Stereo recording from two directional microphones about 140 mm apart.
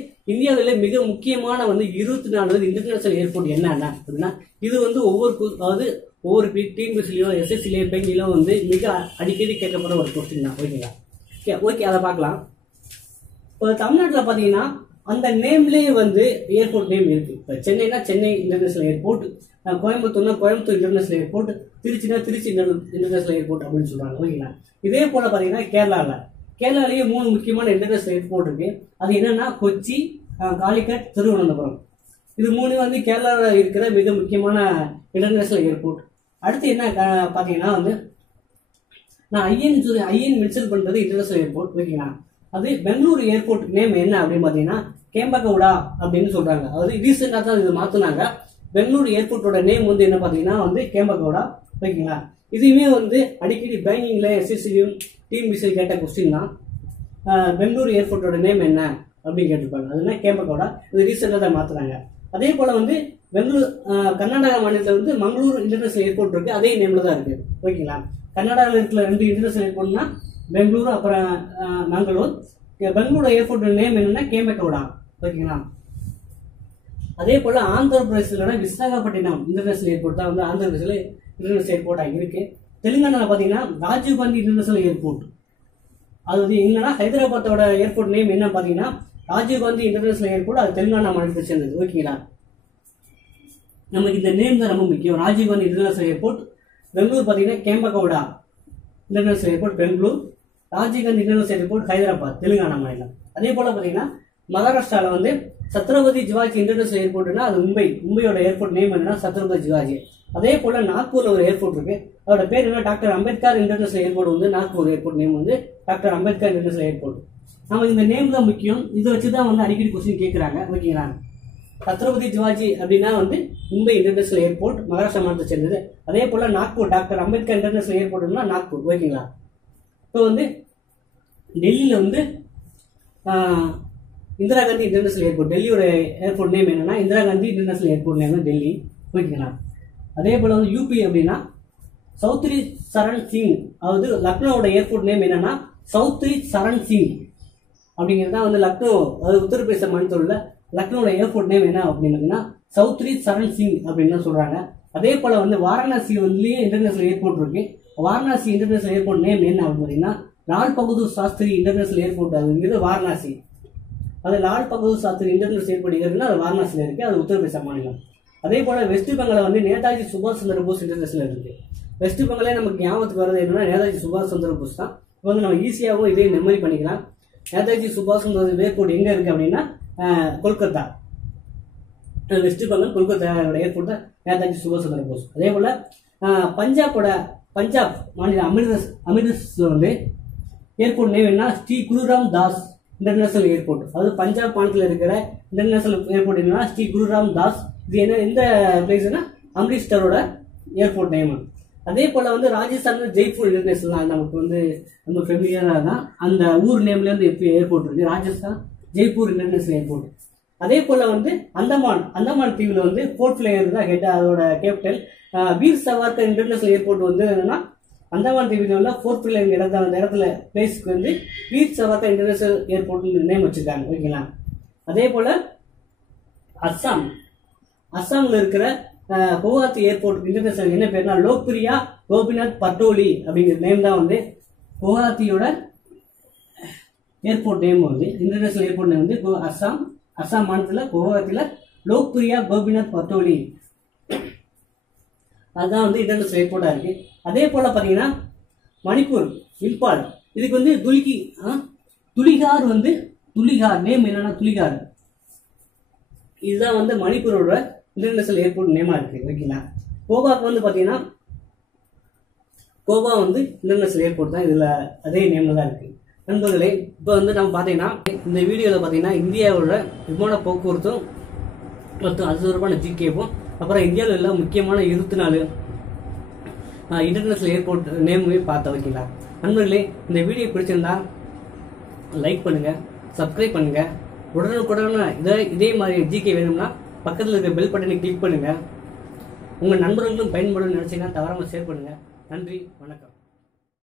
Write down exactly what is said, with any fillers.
இந்தியாவிலே மிக முக்கியமான வந்து இருபத்தி நாலு இன்டர்நேஷனல் ஏர்போர்ட் என்னன்னா அப்படின்னா இது வந்து ஒவ்வொரு அதாவது ஒவ்வொரு டிஎன்பிஎஸ்சிலையோ எஸ்எஸ்சிலையோ பேங்கிலோ வந்து மிக அடிக்கடி கேட்கப்பட ஒரு கொஸ்டின் தான். ஓகேங்களா? ஓகே ஓகே அதை பார்க்கலாம். இப்போ தமிழ்நாட்டில் பார்த்தீங்கன்னா அந்த நேம்லேயே வந்து ஏர்போர்ட் நேம் இருக்கு. இப்போ சென்னைனா Chennai international airport, கோயம்புத்தூர்னா Coimbatore international airport, திருச்சினா Trichy international airport அப்படின்னு சொல்றாங்க. ஓகேங்களா? இதே போல பார்த்தீங்கன்னா கேரளாவில் கேரளாலேயே மூணு முக்கியமான இன்டர்நேஷனல் ஏர்போர்ட் இருக்கு. அது என்னன்னா கொச்சி, காலிக்கட், திருவனந்தபுரம். இது மூணு வந்து கேரளாவில் இருக்கிற மிக முக்கியமான இன்டர்நேஷனல் ஏர்போர்ட். அடுத்து என்ன பார்த்தீங்கன்னா வந்து நான் ஐஎன் சொல்லி ஐஎன் மென்ஷன் பண்றது இன்டர்நேஷனல் ஏர்போர்ட். ஓகேங்களா? அது பெங்களூரு ஏர்போர்ட் நேம் என்ன அப்படின்னு பார்த்தீங்கன்னா கேம்பகவுடா அப்படின்னு சொல்றாங்க. அதாவது ரீசெண்டாக தான் இது மாத்தினாங்க. பெங்களூரு ஏர்போர்ட்டோட நேம் வந்து என்ன பார்த்தீங்கன்னா வந்து கேம்பகவுடா. ஓகேங்களா? இதுவுமே வந்து அடிக்கடி பேங்கிங்ல எஸ்எஸ்சியும் டிஎன்பிஎஸ்சி கேட்ட கொஸ்டின் தான். பெங்களூரு ஏர்போர்ட்டோட நேம் என்ன அப்படின்னு கேட்டிருப்பாங்க. அதுனா கேம்பகவுடா. இது ரீசெண்டாக தான் மாத்துறாங்க. அதே போல வந்து பெங்களூர் கர்நாடகா மாநிலத்தில் வந்து மங்களூர் இன்டர்நேஷனல் ஏர்போர்ட் இருக்கு. அதே நேம்ல தான் இருக்கு. ஓகேங்களா? கர்நாடகாவில் இருக்கிற ரெண்டு இன்டர்நேஷனல் ஏர்போர்ட்னா பெங்களூரு அப்புறம் மங்களூர். பெங்களூரு ஏர்போர்ட் நேம் என்னன்னா கேம்பகவுடா. ஓகேங்களா? அதே போல ஆந்திர பிரதேசத்துல விசாகப்பட்டினம் இன்டர்நேஷனல் ஏர்போர்ட் தான் வந்து ஆந்திர பிரதேசல இன்டர்நேஷனல் ஏர்போர்ட்டா இருக்கு. தெலுங்கானால பாத்தீங்கன்னா ராஜீவ் காந்தி இன்டர்நேஷனல் ஏர்போர்ட். அது வந்து என்னன்னா ஹைதராபாத்தோட ஏர்போர்ட் நேம் என்ன பாத்தீங்கன்னா ராஜீவ் காந்தி இன்டர்நேஷனல் ஏர்போர்ட். அது தெலுங்கானா மாநிலத்தை சேர்ந்தது. ஓகேங்களா? நமக்கு இந்த நேம் தான் ரொம்ப முக்கியம். Rajiv Gandhi international airport. பெங்களூர் பாத்தீங்கன்னா கேம்பகவுடா international airport Bangalore. Rajiv Gandhi international airport Hyderabad Telangana மாநிலம். அதே போல பாத்தீங்கன்னா மகாராஷ்டிரால வந்து சத்ரபதி சிவாஜி இன்டர்நேஷனல் ஏர்போர்ட்னா அது மும்பை. மும்பையோட ஏர்போர்ட் நேம் என்னன்னா சத்ரபதி சிவாஜி. அதே போல நாக்பூர்ல ஒரு ஏர்போர்ட் இருக்கு. அதோட பேர் என்ன டாக்டர் அம்பேத்கர் இன்டர்நேஷனல் ஏர்போர்ட் வந்து நாக்பூர் ஏர்போர்ட் நேம் வந்து டாக்டர் அம்பேத்கர் இன்டர்நேஷனல் ஏர்போர்ட். நமக்கு இந்த நேம் தான் முக்கியம். இதை வச்சுதான் வந்து அடிக்கடி கொஸ்டின் கேட்கறாங்க. ஓகேங்களா? சத்ரபதி சிவாஜி அப்படின்னா வந்து மும்பை இன்டர்நேஷனல் ஏர்போர்ட் மகாராஷ்டிரா மாநிலத்தை சேர்ந்தது. அதே போல நாக்பூர் டாக்டர் அம்பேத்கர் இன்டர்நேஷனல் ஏர்போர்ட்னா நாக்பூர். ஓகேங்களா? இப்போ வந்து டெல்லியில வந்து Indira Gandhi international airport. டெல்லியோட airport name என்னன்னா Indira Gandhi international airport name Delhi. ஓகேங்களா? அதே போல வந்து யூபி அப்படின்னா சௌத்ரி சரண் சிங். அதாவது லக்னோட ஏர்போர்ட் நேம் என்னன்னா சௌத்ரி சரண் சிங் அப்படிங்கிறது தான் வந்து லக்னோ, அதாவது உத்தரப்பிரதேச மாநிலத்தோட லக்னோட ஏர்போர்ட் நேம் என்ன அப்படின்னு சௌத்ரி சரண் சிங் அப்படின்னு தான் சொல்றாங்க. அதே போல வந்து வாரணாசி வந்து இன்டர்நேஷனல் ஏர்போர்ட் இருக்கு. வாரணாசி இன்டர்நேஷனல் ஏர்போர்ட் நேம் என்ன அப்படின்னா லால் பகதூர் சாஸ்திரி இன்டர்நேஷனல் ஏர்போர்ட். அதுங்கிறது வாரணாசி. அது லால் பகதூர் சாஸ்திரி இன்டர்நேஷனல் ஏர்போர்ட் இருக்குன்னா அது வாரணாசியில் இருக்கு. அது உத்தரப்பிரதேச மாநிலம். அதே போல வெஸ்ட் பெங்கால வந்து நேதாஜி சுபாஷ் சந்திர போஸ் இன்டர்நேஷனல் இருக்கு. வெஸ்ட் பெங்காலே நமக்கு ஞாபகத்துக்கு வருது என்னன்னா நேதாஜி சுபாஷ் சந்திர போஸ் தான். இப்போ வந்து நம்ம ஈஸியாகவும் இதே மெமரி பண்ணிக்கலாம். நேதாஜி சுபாஷ் சந்திர ஏர்போர்ட் எங்க இருக்கு அப்படின்னா கொல்கத்தா. வெஸ்ட் பெங்கால் கொல்கத்தாவோட ஏர்போர்ட் தான் நேதாஜி சுபாஷ் சந்திர போஸ். அதே போல பஞ்சாபோட பஞ்சாப் மாநிலம் அமிர்தஸ் அமிர்தசர்ல வந்து ஏர்போர்ட் நேம் என்ன ஸ்ரீ குருராம் தாஸ் இன்டர்நேஷனல் ஏர்போர்ட். அதாவது பஞ்சாப் மாநிலத்தில் இருக்கிற இன்டர்நேஷனல் ஏர்போர்ட் என்னன்னா ஸ்ரீ குருராம் தாஸ். இது என்ன எந்த பிளேஸ்னா அம்ரிஸ்டரோட ஏர்போர்ட் நேம். அதே போல வந்து ராஜஸ்தான் ஜெய்ப்பூர் இன்டர்நேஷனல் நமக்கு வந்து ரொம்ப ஃபெமிலியரா தான். அந்த ஊர் நேம்ல இருந்து எப்படி ஏர்போர்ட் இருக்கு ராஜஸ்தான் ஜெய்ப்பூர் இன்டர்நேஷனல் ஏர்போர்ட். அதே போல வந்து அந்தமான் அந்தமான் தீவுல வந்து போர்ட் பிளேயர் தான் ஹெட். அதோட capital Veer Savarkar international airport வந்து என்னன்னா அந்தமான் தீவுல உள்ள போர்ட் பிளேயர் இடத்துல அந்த இடத்துல பிளேஸ்க்கு வந்து Veer Savarkar international airport name வச்சிருக்காங்க. ஓகேங்களா? அதே போல அஸ்ஸாம் அஸ்ஸாம்ல இருக்கிற குவஹாத்தி ஏர்போர்ட் இன்டர்நேஷனல் என்ன பேர்னா லோக்பிரியா கோபிநாத் பட்டோலி அப்படிங்கிற நேம் தான் வந்து குவஹாத்தியோட ஏர்போர்ட் நேம் வந்து இன்டர்நேஷனல் ஏர்போர்ட் நேம் வந்து அஸ்ஸாம் அஸ்ஸாம் மாநிலத்தில் குவஹாத்தில லோக்பிரியா கோபிநாத் பட்டோலி அதுதான் வந்து இன்டர்நேஷனல் ஏர்போர்ட்டா இருக்கு. அதே போல பாத்தீங்கன்னா மணிப்பூர் இம்பால் இதுக்கு வந்து துலிகி துலிகார் வந்து துலிகார் நேம் என்னன்னா துலிகார். இதுதான் வந்து மணிப்பூரோட இன்டர்நேஷனல் ஏர்போர்ட் நேமா இருக்கு. ஓகேங்களா? கோவாக்கு வந்து பாத்தீங்கன்னா கோவா வந்து இன்டர்நேஷனல் ஏர்போர்ட் தான். இதுல அதே நேம்ல தான் இருக்கு. நண்பர்களே, இப்போ வந்து நம்ம பாத்தீங்கன்னா இந்த வீடியோல பாத்தீங்கன்னா இந்தியாவோட விமான போக்குவரத்தும் மற்றும் அது தொடர்பான ஜிகேவும் அப்புறம் இந்தியாவில் உள்ள முக்கியமான இருபத்தி நாலு இன்டர்நேஷனல் ஏர்போர்ட் நேமுமே பார்த்தோம். ஓகேங்களா நண்பர்களே, இந்த வீடியோ பிடிச்சிருந்தா லைக் பண்ணுங்க, சப்ஸ்கிரைப் பண்ணுங்க. உடனுக்குடனே இதே இதே மாதிரி ஜிகே வேணும்னா பக்கத்தில் இருக்க பெல் பட்டனை கிளிக் பண்ணுங்க. உங்க நண்பர்களும் பயன்படும் நினைச்சீங்கன்னா தவறாம ஷேர் பண்ணுங்க. நன்றி, வணக்கம்.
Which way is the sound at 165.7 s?
25° right (ahead or behind).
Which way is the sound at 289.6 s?
10° right (ahead or behind).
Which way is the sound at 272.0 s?
10° right (ahead or behind).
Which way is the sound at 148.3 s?
15° right (ahead or behind).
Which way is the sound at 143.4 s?
15° right (ahead or behind).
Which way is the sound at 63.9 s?
20° right (ahead or behind).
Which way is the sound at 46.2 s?
30° right (ahead or behind).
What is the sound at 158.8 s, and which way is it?
Speech, 15° right (ahead or behind).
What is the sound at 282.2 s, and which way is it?
A man's voice, 10° right (ahead or behind).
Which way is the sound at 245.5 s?
30° right (ahead or behind).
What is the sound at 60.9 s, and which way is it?
Speech, 30° right (ahead or behind).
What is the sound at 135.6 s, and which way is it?
Speech, 20° right (ahead or behind).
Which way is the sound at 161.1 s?
10° right (ahead or behind).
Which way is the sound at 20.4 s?
25° right (ahead or behind).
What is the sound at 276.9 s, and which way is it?
A man's voice, 10° right (ahead or behind).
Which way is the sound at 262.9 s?
20° right (ahead or behind).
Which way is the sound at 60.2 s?
20° right (ahead or behind).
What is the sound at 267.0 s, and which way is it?
A man's voice, 10° right (ahead or behind).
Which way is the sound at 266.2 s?
20° right (ahead or behind).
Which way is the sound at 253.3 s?
5° right (ahead or behind).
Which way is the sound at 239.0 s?
10° right (ahead or behind).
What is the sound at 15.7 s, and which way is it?
Speech, 30° right (ahead or behind).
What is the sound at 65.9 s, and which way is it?
Speech, 35° right (ahead or behind).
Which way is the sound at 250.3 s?
30° right (ahead or behind).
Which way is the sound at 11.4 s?
15° right (ahead or behind).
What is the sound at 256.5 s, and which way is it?
Speech, 30° right (ahead or behind).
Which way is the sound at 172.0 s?
25° right (ahead or behind).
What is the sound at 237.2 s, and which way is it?
Speech, centre (ahead or behind).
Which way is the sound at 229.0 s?
20° right (ahead or behind).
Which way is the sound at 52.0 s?
30° right (ahead or behind).